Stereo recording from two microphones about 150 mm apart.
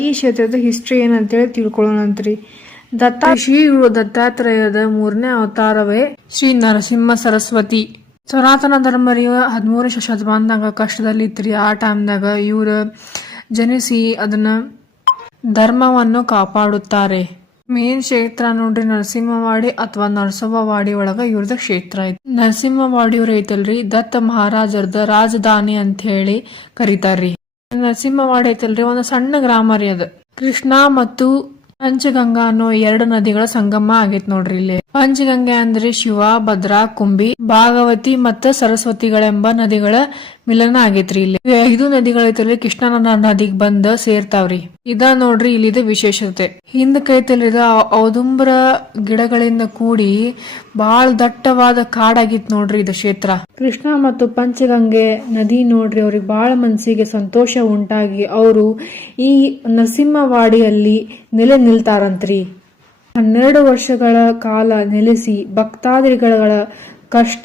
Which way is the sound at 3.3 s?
20° left (ahead or behind).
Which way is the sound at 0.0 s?
10° left (ahead or behind).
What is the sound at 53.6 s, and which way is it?
Speech, 15° left (ahead or behind).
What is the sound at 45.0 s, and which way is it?
A woman's voice, 35° left (ahead or behind).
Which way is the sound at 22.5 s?
35° left (ahead or behind).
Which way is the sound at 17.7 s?
25° left (ahead or behind).